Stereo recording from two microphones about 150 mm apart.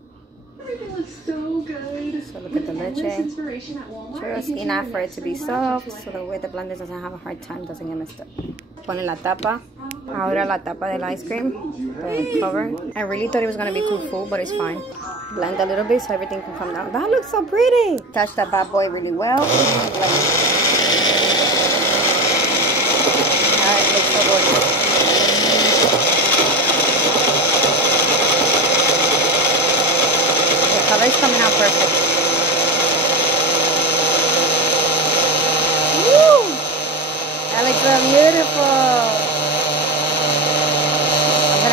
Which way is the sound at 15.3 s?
5° right (ahead or behind).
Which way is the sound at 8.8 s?
20° right (ahead or behind).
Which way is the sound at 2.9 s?
5° left (ahead or behind).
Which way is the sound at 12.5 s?
10° left (ahead or behind).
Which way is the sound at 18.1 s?
15° left (ahead or behind).